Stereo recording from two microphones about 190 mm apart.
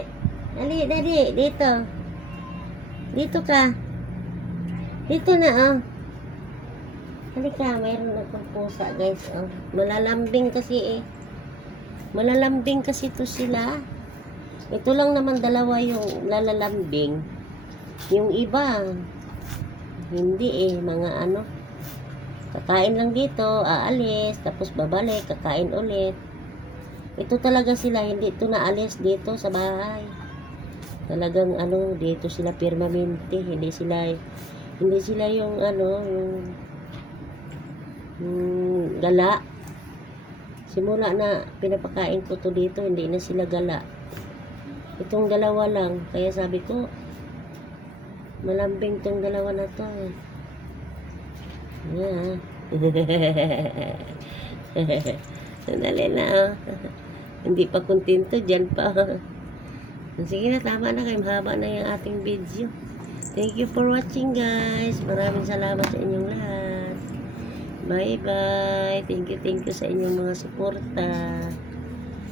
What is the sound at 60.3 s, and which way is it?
Speech, 35° right (ahead or behind).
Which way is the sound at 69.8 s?
30° right (ahead or behind).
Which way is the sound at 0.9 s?
30° right (ahead or behind).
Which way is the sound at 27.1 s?
25° right (ahead or behind).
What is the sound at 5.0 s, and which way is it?
A woman's voice, 30° right (ahead or behind).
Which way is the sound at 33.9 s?
25° right (ahead or behind).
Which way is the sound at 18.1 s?
25° right (ahead or behind).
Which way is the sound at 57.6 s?
30° right (ahead or behind).